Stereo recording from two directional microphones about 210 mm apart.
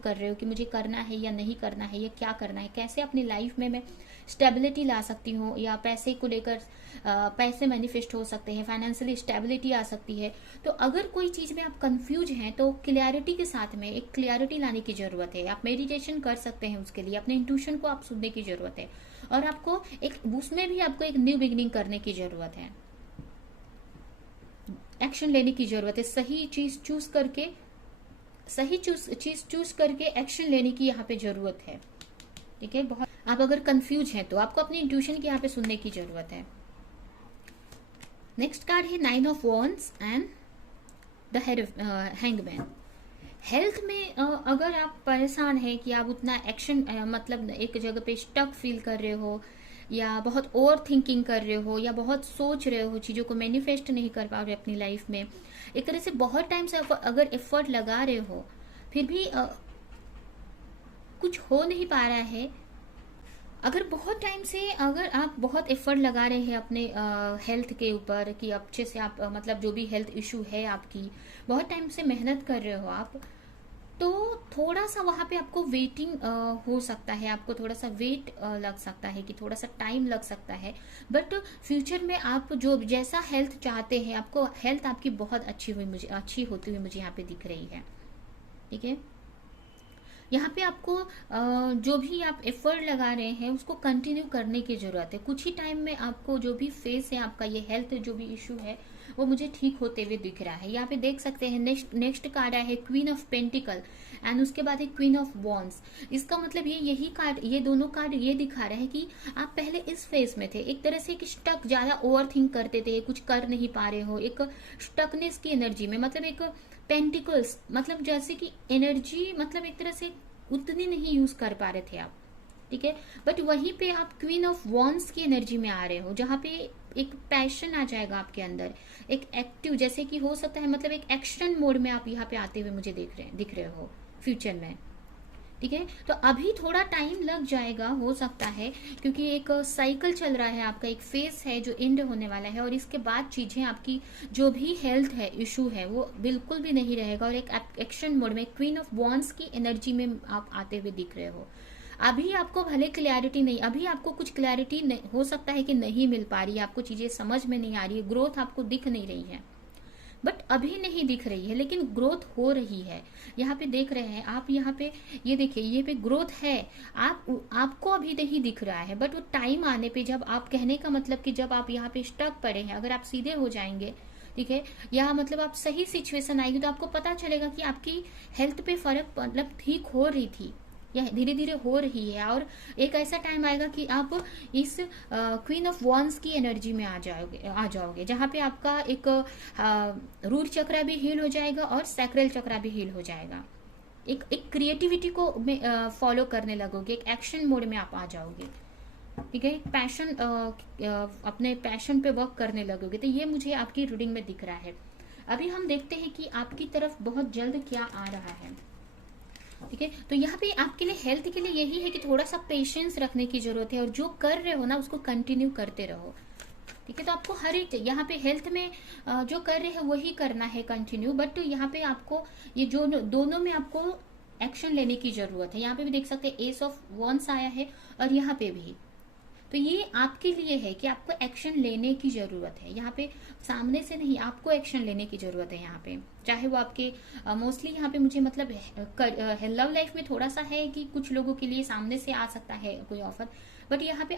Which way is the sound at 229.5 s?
50° right (ahead or behind).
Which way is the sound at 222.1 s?
50° right (ahead or behind).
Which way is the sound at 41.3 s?
50° right (ahead or behind).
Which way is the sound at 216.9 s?
50° right (ahead or behind).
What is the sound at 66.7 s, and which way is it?
A woman's voice, 50° right (ahead or behind).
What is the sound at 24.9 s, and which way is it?
A woman's voice, 50° right (ahead or behind).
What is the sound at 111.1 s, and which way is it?
A woman's voice, 50° right (ahead or behind).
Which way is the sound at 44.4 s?
55° right (ahead or behind).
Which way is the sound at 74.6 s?
50° right (ahead or behind).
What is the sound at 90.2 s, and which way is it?
Child singing, 50° right (ahead or behind).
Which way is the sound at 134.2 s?
50° right (ahead or behind).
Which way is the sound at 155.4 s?
50° right (ahead or behind).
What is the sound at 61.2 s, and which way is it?
A woman's voice, 50° right (ahead or behind).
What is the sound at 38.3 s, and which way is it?
A woman's voice, 50° right (ahead or behind).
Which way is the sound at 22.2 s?
50° right (ahead or behind).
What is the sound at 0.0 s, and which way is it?
A woman's voice, 50° right (ahead or behind).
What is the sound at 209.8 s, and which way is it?
Speech, 45° right (ahead or behind).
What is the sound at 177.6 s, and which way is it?
A woman's voice, 45° right (ahead or behind).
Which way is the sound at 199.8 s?
45° right (ahead or behind).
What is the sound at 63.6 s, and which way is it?
A woman's voice, 45° right (ahead or behind).